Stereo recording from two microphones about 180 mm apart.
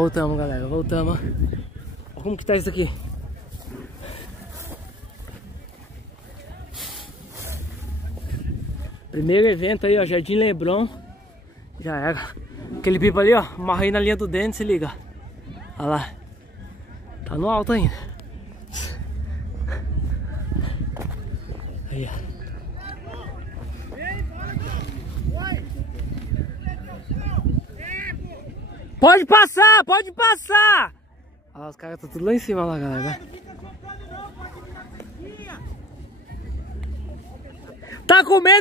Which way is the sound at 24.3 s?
50° right (ahead or behind).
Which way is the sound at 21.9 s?
45° left (ahead or behind).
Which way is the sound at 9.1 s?
25° left (ahead or behind).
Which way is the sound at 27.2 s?
40° right (ahead or behind).